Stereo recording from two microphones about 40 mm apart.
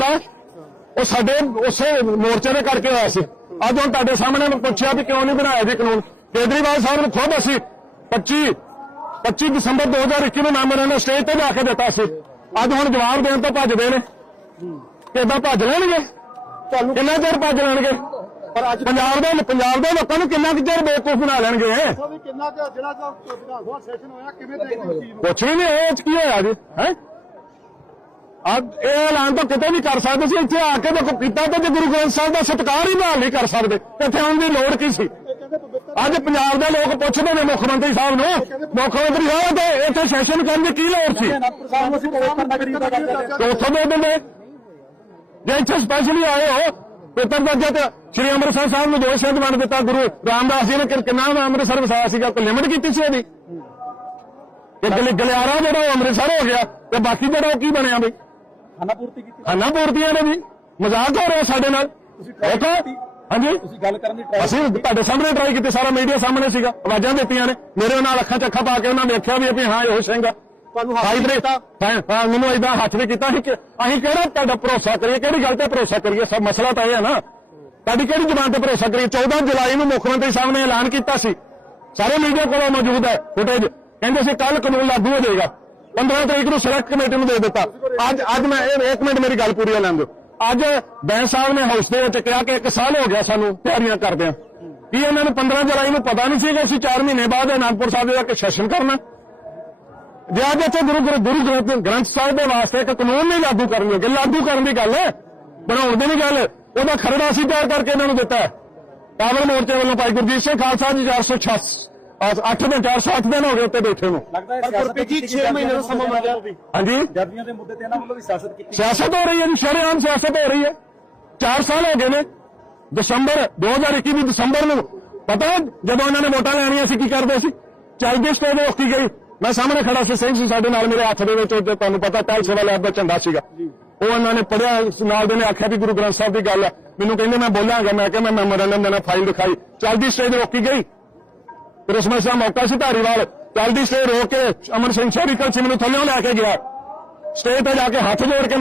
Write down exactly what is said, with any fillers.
ਕੀਤਾ ਉਹ ਸਾਡੇ ਉਸੇ ਮੋਰਚੇ ਦੇ ਕਰਕੇ ਹੋਇਆ ਸੀ। ਅੱਜ ਹੁਣ ਤੁਹਾਡੇ ਸਾਹਮਣੇ ਮੈਂ ਪੁੱਛਿਆ ਵੀ ਕਿਉਂ ਨਹੀਂ ਬਣਾਇਆ ਜੀ ਕਾਨੂੰਨ। ਕੇਜਰੀਵਾਲ ਸਾਹਿਬ ਨੂੰ ਖੁਦ ਅਸੀਂ ਪੱਚੀ ਪੱਚੀ ਦਸੰਬਰ ਦੋ ਹਜ਼ਾਰ ਇੱਕੀ ਨੂੰ ਮੈਂਬਰਾਂ ਨੇ ਸਟੇਜ ਤੇ ਜਾ ਕੇ ਦਿੱਤਾ ਸੀ। ਅੱਜ ਹੁਣ ਜਵਾਬ ਦੇਣ ਤੋਂ ਭੱਜਦੇ ਨੇ। ਕਿੱਦਾਂ ਭੱਜ ਲੈਣਗੇ? ਤੁਹਾਨੂੰ ਕਿੰਨਾ ਚਿਰ ਭੱਜ ਲੈਣਗੇ? ਪਰ ਅੱਜ ਪੰਜਾਬ ਦੇ ਪੰਜਾਬ ਦੇ ਲੋਕਾਂ ਨੂੰ ਕਿੰਨਾ ਕੁ ਚਿਰ ਬੇਵਕੂਫ ਬਣਾ ਲੈਣਗੇ? ਕਿੰਨਾ ਜਿਹੜਾ ਵਿਧਾਨ ਸੈਸ਼ਨ ਹੋਇਆ ਕਿਵੇਂ ਦੇਖਦੇ? ਕੁਛ ਵੀ ਨਹੀਂ ਇਹ ਚ ਕੀ ਹੋਇਆ ਜੀ ਹੈ। ਅੱਜ ਇਹ ਐਲਾਨ ਤਾਂ ਕਿਤੇ ਵੀ ਕਰ ਸਕਦੇ ਸੀ, ਇੱਥੇ ਆ ਕੇ ਦੇਖੋ ਕੀਤਾ ਤੇ ਜੇ ਗੁਰੂ ਗ੍ਰੰਥ ਸਾਹਿਬ ਦਾ ਸਤਿਕਾਰ ਹੀ ਬਹਾਲ ਨਹੀਂ ਕਰ ਸਕਦੇ ਇੱਥੇ ਆਉਣ ਦੀ ਲੋੜ ਕੀ ਸੀ? ਅੱਜ ਪੰਜਾਬ ਦੇ ਲੋਕ ਪੁੱਛਦੇ ਨੇ ਮੁੱਖ ਮੰਤਰੀ ਸਾਹਿਬ ਨੂੰ, ਮੁੱਖ ਮੰਤਰੀ ਸਾਹਿਬ ਤੇ ਇੱਥੇ ਸੈਸ਼ਨ ਕਰਨ ਦੀ ਕੀ ਲੋੜ ਸੀ? ਉੱਥੋਂ ਦੇ ਦਿੰਦੇ ਜੇ ਇੱਥੇ ਸਪੈਸ਼ਲੀ ਆਏ ਹੋ ਪੇਪਰ ਦਰਜਾ ਤੇ ਸ਼੍ਰੀ ਅੰਮ੍ਰਿਤਸਰ ਸਾਹਿਬ ਨੂੰ ਦੋ ਸ਼ਬਦ ਵੰਡ ਦਿੱਤਾ। ਗੁਰੂ ਰਾਮਦਾਸ ਜੀ ਨੇ ਕਿੰਨਾ ਅੰਮ੍ਰਿਤਸਰ ਵਸਾਇਆ ਸੀਗਾ? ਕੋਈ ਲਿਮਿਟ ਕੀਤੀ ਸੀ ਉਹਦੀ? ਗਲਿਆਰਾ ਜਿਹੜਾ ਉਹ ਅੰਮ੍ਰਿਤਸਰ ਹੋ ਗਿਆ ਤੇ ਬਾਕੀ ਜਿਹੜਾ ਉਹ ਕੀ ਬਣਿਆ ਬਈ? ਖਾਨਾ ਪੂਰਤੀ ਕੀਤੀ। ਖਾਨਾ ਪੂਰਤੀਆਂ ਨੇ ਵੀ ਮਜ਼ਾਕ ਹੋ ਰਿਹਾ ਸਾਡੇ ਨਾਲ। ਹਾਂਜੀ ਤੁਸੀਂ ਗੱਲ ਕਰਨ ਦੀ ਟਰਾਈ ਅਸੀਂ ਤੁਹਾਡੇ ਸਾਹਮਣੇ ਟਰਾਈ ਕੀਤੀ, ਸਾਰਾ ਮੀਡੀਆ ਸਾਹਮਣੇ ਸੀਗਾ, ਆਵਾਜ਼ਾਂ ਦਿੱਤੀਆਂ ਨੇ ਮੇਰੇ ਨਾਲ ਅੱਖਾਂ ਚ ਅੱਖਾਂ ਪਾ ਕੇ ਉਹਨਾਂ ਵੇਖਿਆ ਵੀ ਵੀ ਹਾਂ ਇਹੋ ਸਿੰਘ ਆ। ਤੁਹਾਨੂੰ ਹਾਂ ਮੈਨੂੰ ਏਦਾਂ ਹੱਥ ਵੀ ਕੀਤਾ ਸੀ ਕਿ ਅਸੀਂ ਕਿਹੜਾ ਤੁਹਾਡਾ ਭਰੋਸਾ ਕਰੀਏ, ਕਿਹੜੀ ਗੱਲ ਤੇ ਭਰੋਸਾ ਕਰੀਏ? ਸਭ ਮਸਲਾ ਤਾਂ ਇਹ ਹੈ ਨਾ ਤੁਹਾਡੀ ਕਿਹੜੀ ਜ਼ਬਾਨ ਤੇ ਭਰੋਸਾ ਕਰੀਏ। ਚੌਦਾਂ ਜੁਲਾਈ ਨੂੰ ਮੁੱਖ ਮੰਤਰੀ ਸਾਹਿਬ ਨੇ ਐਲਾਨ ਕੀਤਾ ਸੀ, ਸਾਰੇ ਮੀਡੀਆ ਕੋਲ ਮੌਜੂਦ ਹੈ ਫੁਟੇਜ, ਕਹਿੰਦੇ ਸੀ ਕੱਲ ਕਾਨੂੰਨ ਲਾਗੂ ਹੋ ਜਾਏਗਾ। ਪੰਦਰਾਂ ਤਰੀਕ ਨੂੰ ਸਿਲੈਕਟ ਕਮੇਟੀ ਨੂੰ ਦੇ ਦਿੱਤਾ। ਅੱਜ ਅੱਜ ਮੈਂ ਇੱਕ ਮਿੰਟ ਮੇਰੀ ਗੱਲ ਪੂਰੀ ਲੈਣ ਦਿਓ। ਅੱਜ ਬੈਂਸ ਸਾਹਿਬ ਨੇ ਹਾਊਸ ਦੇ ਵਿੱਚ ਕਿਹਾ ਕਿ ਇੱਕ ਸਾਲ ਹੋ ਗਿਆ ਸਾਨੂੰ ਤਿਆਰੀਆਂ ਕਰਦਿਆਂ। ਕੀ ਇਹਨਾਂ ਨੂੰ ਪੰਦਰਾਂ ਜੁਲਾਈ ਨੂੰ ਪਤਾ ਨਹੀਂ ਸੀ ਕਿ ਅਸੀਂ ਚਾਰ ਮਹੀਨੇ ਬਾਅਦ ਅਨੰਦਪੁਰ ਸਾਹਿਬ ਦੇ ਜਾ ਕੇ ਸੈਸ਼ਨ ਕਰਨਾ? ਜੇ ਅੱਜ ਇੱਥੇ ਗੁਰੂ ਗੁਰੂ ਗ੍ਰੰਥ ਸਾਹਿਬ ਦੇ ਵਾਸਤੇ ਇੱਕ ਕਾਨੂੰਨ ਨਹੀਂ ਲਾਗੂ ਕਰਨਗੇ, ਲਾਗੂ ਕਰਨ ਦੀ ਗੱਲ ਹੈ, ਬਣਾਉਣ ਦੀ ਨਹੀਂ ਗੱਲ। ਉਹਦਾ ਖਰੜਾ ਅਸੀਂ ਤਿਆਰ ਕਰਕੇ ਇਹਨਾਂ ਨੂੰ ਦਿੱਤਾ ਹੈ ਕਾਬਲ ਮੋਰਚੇ ਵੱਲੋਂ। ਭਾਈ ਗੁਰਜੀਤ ਸਿੰਘ ਖਾਲਸਾ ਜੀ ਚਾਰ ਸੌ ਛਿਆਸੀ ਅੱਠ ਦਿਨ ਚਾਰ ਸੌ ਅੱਠ ਦਿਨ ਹੋ ਗਏ ਉੱਤੇ ਬੈਠੇ ਨੂੰ। ਛੇ ਮਹੀਨੇ ਦਾ ਸਮਾਂ ਮਿਲ ਗਿਆ। ਹਾਂਜੀ ਜਰਦੀਆਂ ਦੇ ਮੁੱਦੇ ਤੇ ਇਹਨਾਂ ਵੱਲੋਂ ਵੀ ਸਿਆਸਤ ਕੀਤੀ, ਸਿਆਸਤ ਹੋ ਰਹੀ ਹੈ ਜੀ, ਸ਼ਰੇਆਮ ਸਿਆਸਤ ਹੋ ਰਹੀ ਹੈ। ਚਾਰ ਸਾਲ ਹੋ ਗਏ ਨੇ। ਦਸੰਬਰ ਦੋ ਹਜ਼ਾਰ ਇੱਕੀ ਦੀ ਦਸੰਬਰ ਨੂੰ ਪਤਾ ਜਦੋਂ ਇਹਨਾਂ ਨੇ ਵੋਟਾਂ ਲੈਣੀਆਂ ਸੀ ਕੀ ਕਰਦੇ ਸੀ? ਚੱਲਦੀ ਸਟੇਜ ਰੋਕੀ ਗਈ। ਮੈਂ ਸਾਹਮਣੇ ਖੜਾ ਸੀ, ਸਿੰਘ ਸੀ ਸਾਡੇ ਨਾਲ, ਮੇਰੇ ਹੱਥ ਦੇ ਵਿੱਚ ਤੁਹਾਨੂੰ ਪਤਾ ਟਾਈਲ ਸੇਵਾ ਲੈਬ ਦਾ ਝੰਡਾ ਸੀਗਾ। ਉਹ ਇਹਨਾਂ ਨੇ ਪੜਿਆ, ਨਾਲ ਦੇ ਨੇ ਆਖਿਆ ਵੀ ਗੁਰੂ ਗ੍ਰੰਥ ਸਾਹਿਬ ਦੀ ਗੱਲ ਹੈ। ਮੈਨੂੰ ਕਹਿੰਦੇ ਮੈਂ ਬੋਲਾਂਗਾ, ਮੈਂ ਕਿਹਾ ਮੈਂ ਮੈਮੋਰੈਂਡਮ ਦੇਣਾ, ਫਾਈਲ ਦਿਖਾਈ, ਚੱਲਦੀ ਸਟੇਜ ਰੋਕੀ ਗਈ। ਕ੍ਰਿਸਮਸ ਦਾ ਮੌਕਾ ਸੀ, ਧਾਰੀਵਾਲ ਚੱਲਦੀ ਸਟੇਜ ਰੋਕ ਕੇ ਅਮਰ ਸਿੰਘ ਸ਼ਹਿਰੀ ਕਲ ਸਿੰਘ ਨੂੰ ਥੱਲਿਓਂ ਲੈ ਕੇ ਗਿਆ, ਸਟੇਜ ਤੇ ਜਾ ਕੇ ਹੱਥ ਜੋੜ ਕੇ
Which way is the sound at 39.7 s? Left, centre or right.
Left.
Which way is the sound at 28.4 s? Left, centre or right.
Left.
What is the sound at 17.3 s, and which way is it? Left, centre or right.
A man's voice, left.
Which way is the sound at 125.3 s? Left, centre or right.
Left.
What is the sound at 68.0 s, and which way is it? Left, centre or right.
A man's voice, left.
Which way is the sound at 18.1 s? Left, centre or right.
Centre.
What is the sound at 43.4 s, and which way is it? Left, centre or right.
A man's voice, left.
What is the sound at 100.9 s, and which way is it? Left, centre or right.
A man's voice, left.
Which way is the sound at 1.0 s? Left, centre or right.
Left.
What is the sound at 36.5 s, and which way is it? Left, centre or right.
A man's voice, left.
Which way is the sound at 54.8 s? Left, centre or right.
Left.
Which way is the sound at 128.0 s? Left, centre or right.
Left.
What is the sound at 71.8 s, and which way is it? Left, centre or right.
A man's voice, left.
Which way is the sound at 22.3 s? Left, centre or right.
Centre.